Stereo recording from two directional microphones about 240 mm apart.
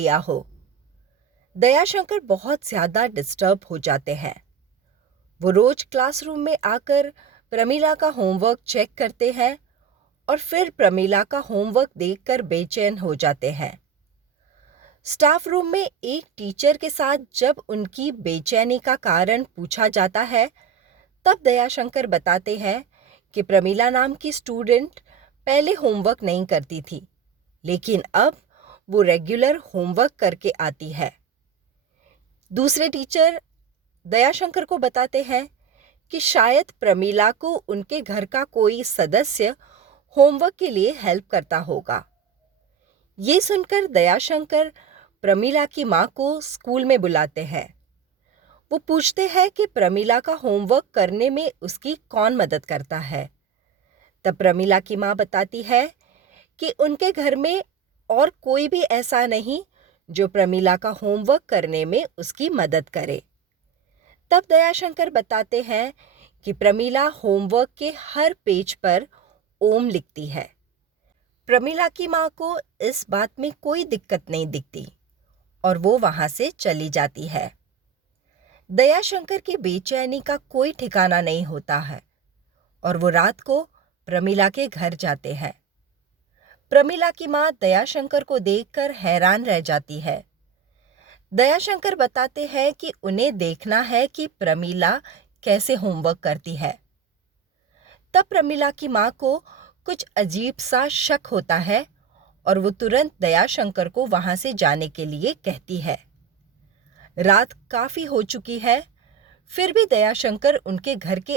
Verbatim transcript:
किया हो। दयाशंकर बहुत ज़्यादा डिस्टर्ब हो जाते हैं। वो रोज़ क्लासरूम में आकर प्रमीला का होमवर्क चेक करते हैं और फिर प्रमीला का होमवर्क देखकर बेचैन हो जाते हैं। स्टाफ रूम में एक टीचर के साथ जब उनकी बेचैनी का कारण पूछा जाता है तब दयाशंकर बताते हैं कि प्रमीला नाम की स्टूडेंट पहले होमवर्क नहीं करती थी, लेकिन अब वो रेगुलर होमवर्क करके आती है। दूसरे टीचर दयाशंकर को बताते हैं कि शायद प्रमीला को उनके घर का कोई सदस्य होमवर्क के लिए हेल्प करता होगा। ये सुनकर दयाशंकर प्रमीला की माँ को स्कूल में बुलाते हैं। वो पूछते हैं कि प्रमीला का होमवर्क करने में उसकी कौन मदद करता है। तब प्रमीला की माँ बताती है कि उनके घर में और कोई भी ऐसा नहीं जो प्रमीला का होमवर्क करने में उसकी मदद करे। तब दयाशंकर बताते हैं कि प्रमीला होमवर्क के हर पेज पर ओम लिखती है। प्रमीला की माँ को इस बात में कोई दिक्कत नहीं दिखती और वो वहाँ से चली जाती है। दयाशंकर की बेचैनी का कोई ठिकाना नहीं होता है और वो रात को प्रमीला के घर जाते हैं। प्रमीला की माँ दयाशंकर को देखकर हैरान रह जाती है। दयाशंकर बताते हैं कि उन्हें देखना है कि प्रमीला कैसे होमवर्क करती है। तब प्रमीला की माँ को कुछ अजीब सा शक होता है और वो तुरंत दयाशंकर को वहाँ से जाने के लिए कहती है। रात काफ़ी हो चुकी है, फिर भी दयाशंकर उनके घर के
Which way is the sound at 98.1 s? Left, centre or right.
Right.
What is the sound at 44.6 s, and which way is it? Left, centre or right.
Speech, right.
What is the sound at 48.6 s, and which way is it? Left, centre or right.
Speech, right.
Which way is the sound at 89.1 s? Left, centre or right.
Right.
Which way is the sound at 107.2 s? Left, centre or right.
Right.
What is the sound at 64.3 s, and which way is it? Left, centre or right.
Speech, right.